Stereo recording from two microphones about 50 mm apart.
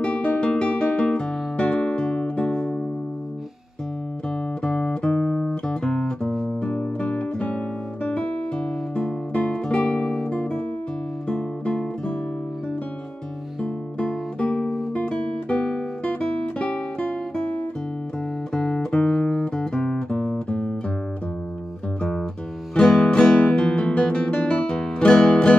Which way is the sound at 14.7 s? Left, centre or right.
Centre.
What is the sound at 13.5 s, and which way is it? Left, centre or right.
Music, left.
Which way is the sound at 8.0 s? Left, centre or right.
Left.